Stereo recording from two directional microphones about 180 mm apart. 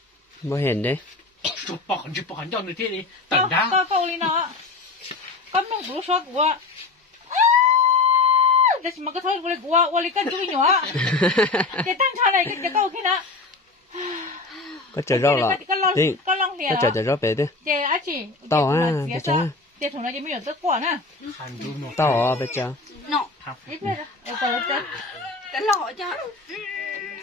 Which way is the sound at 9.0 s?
40° right (ahead or behind).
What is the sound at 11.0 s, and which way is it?
Snicker, 5° left (ahead or behind).